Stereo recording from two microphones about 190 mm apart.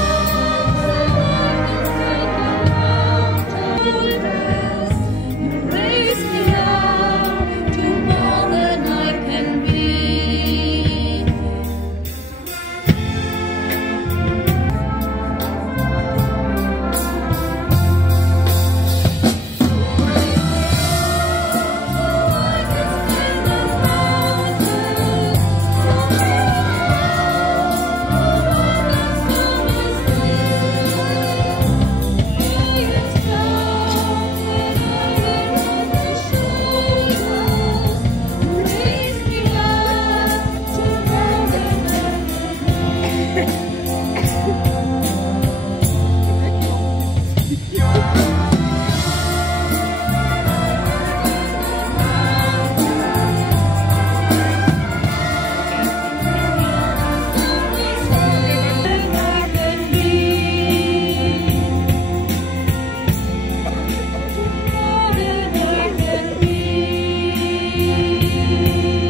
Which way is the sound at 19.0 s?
15° left (ahead or behind).